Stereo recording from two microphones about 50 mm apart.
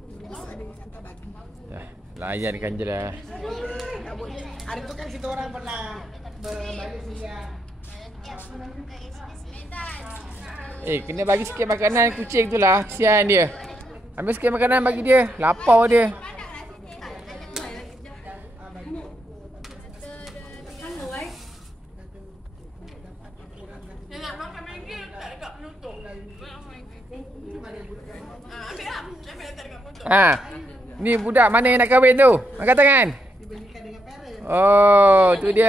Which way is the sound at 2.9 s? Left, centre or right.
Right.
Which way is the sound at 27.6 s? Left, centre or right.
Centre.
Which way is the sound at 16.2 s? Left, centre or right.
Centre.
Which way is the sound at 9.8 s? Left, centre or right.
Left.